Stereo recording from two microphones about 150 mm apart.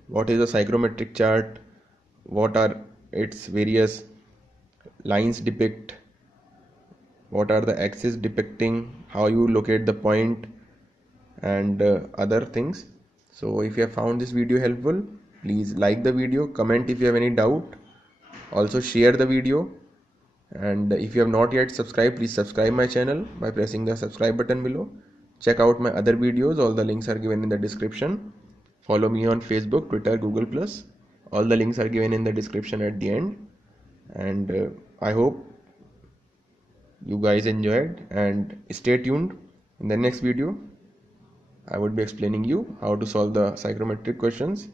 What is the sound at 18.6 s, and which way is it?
A man's voice, 5° right (ahead or behind).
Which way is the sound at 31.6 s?
5° right (ahead or behind).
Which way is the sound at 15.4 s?
5° left (ahead or behind).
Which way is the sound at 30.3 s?
5° right (ahead or behind).